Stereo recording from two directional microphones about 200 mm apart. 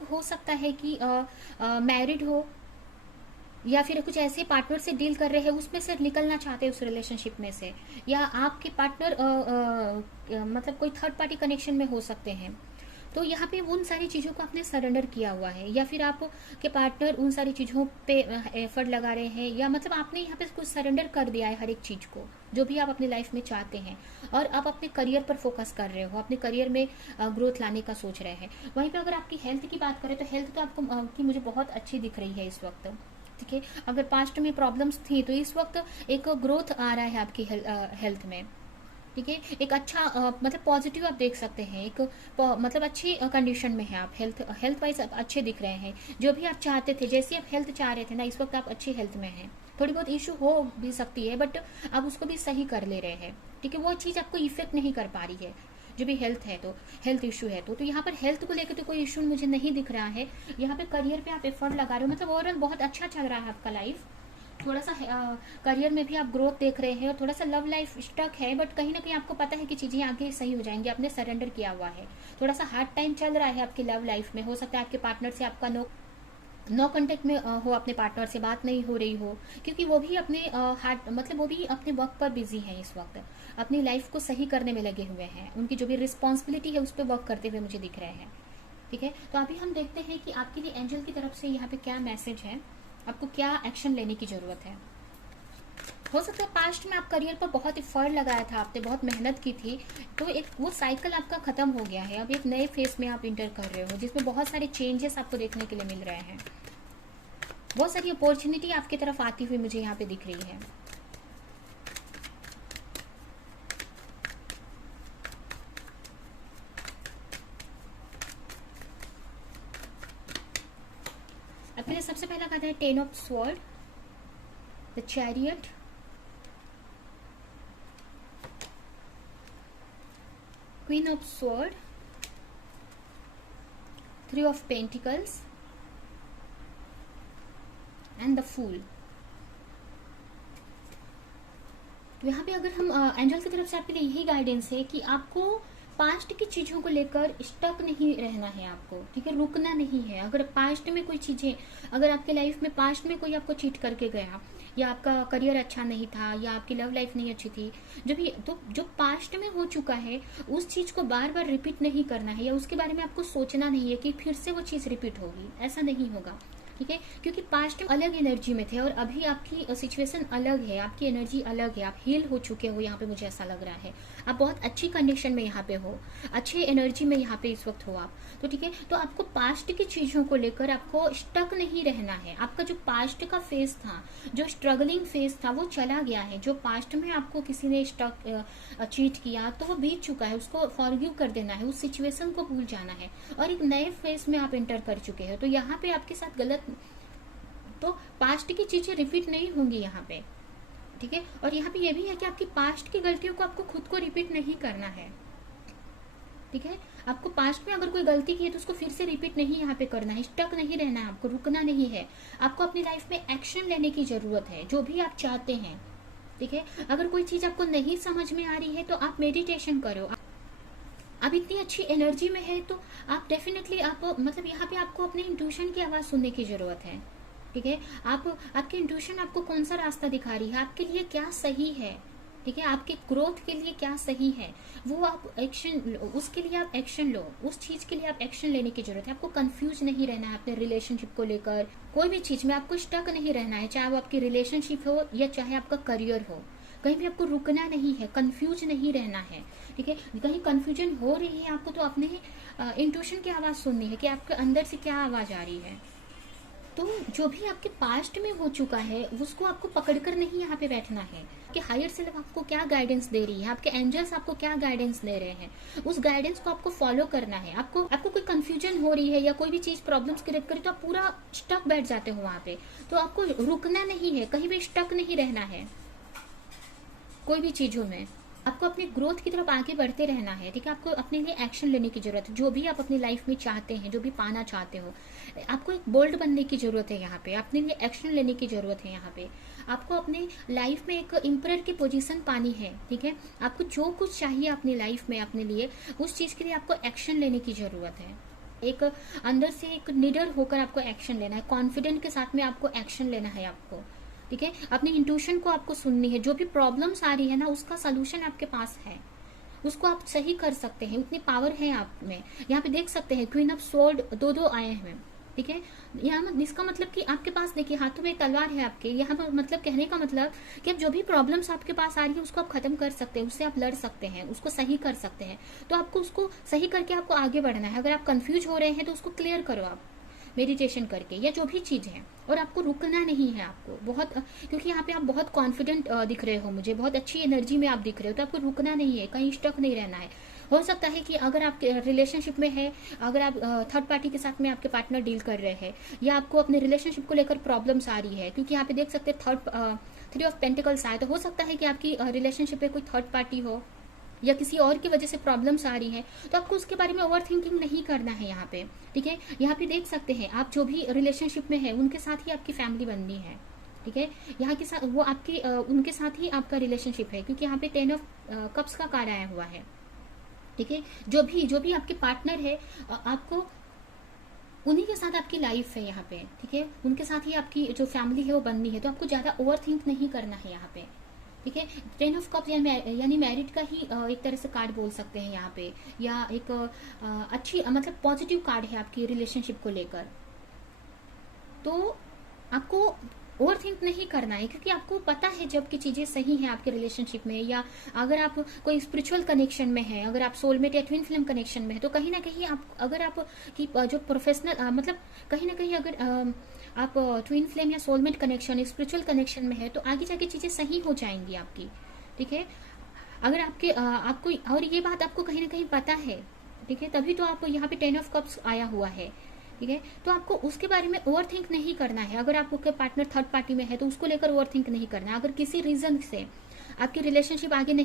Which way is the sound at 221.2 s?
50° right (ahead or behind).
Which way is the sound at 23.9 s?
45° right (ahead or behind).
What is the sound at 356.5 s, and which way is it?
A woman's voice, 50° right (ahead or behind).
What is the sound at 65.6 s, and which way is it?
A woman's voice, 45° right (ahead or behind).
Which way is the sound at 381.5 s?
55° right (ahead or behind).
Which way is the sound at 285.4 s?
50° right (ahead or behind).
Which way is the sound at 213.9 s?
50° right (ahead or behind).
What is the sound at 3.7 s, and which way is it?
A woman's voice, 45° right (ahead or behind).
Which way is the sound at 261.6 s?
55° right (ahead or behind).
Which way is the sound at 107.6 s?
55° right (ahead or behind).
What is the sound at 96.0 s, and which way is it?
A woman's voice, 50° right (ahead or behind).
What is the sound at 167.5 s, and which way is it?
A woman's voice, 50° right (ahead or behind).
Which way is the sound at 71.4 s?
50° right (ahead or behind).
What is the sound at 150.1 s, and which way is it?
A woman's voice, 55° right (ahead or behind).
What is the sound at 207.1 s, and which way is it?
A woman's voice, 55° right (ahead or behind).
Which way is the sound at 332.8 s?
50° right (ahead or behind).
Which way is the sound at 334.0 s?
50° right (ahead or behind).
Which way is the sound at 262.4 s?
50° right (ahead or behind).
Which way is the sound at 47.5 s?
45° right (ahead or behind).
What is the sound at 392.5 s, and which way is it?
A woman's voice, 55° right (ahead or behind).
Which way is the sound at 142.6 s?
55° right (ahead or behind).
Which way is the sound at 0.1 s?
45° right (ahead or behind).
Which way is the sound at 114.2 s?
50° right (ahead or behind).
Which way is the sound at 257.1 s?
55° right (ahead or behind).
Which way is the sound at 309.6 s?
55° right (ahead or behind).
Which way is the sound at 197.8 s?
55° right (ahead or behind).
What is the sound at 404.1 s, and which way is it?
A woman's voice, 55° right (ahead or behind).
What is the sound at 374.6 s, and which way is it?
A woman's voice, 50° right (ahead or behind).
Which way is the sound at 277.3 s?
50° right (ahead or behind).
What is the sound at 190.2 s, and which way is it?
A woman's voice, 55° right (ahead or behind).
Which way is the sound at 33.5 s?
50° right (ahead or behind).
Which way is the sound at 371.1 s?
50° right (ahead or behind).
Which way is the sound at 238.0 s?
55° right (ahead or behind).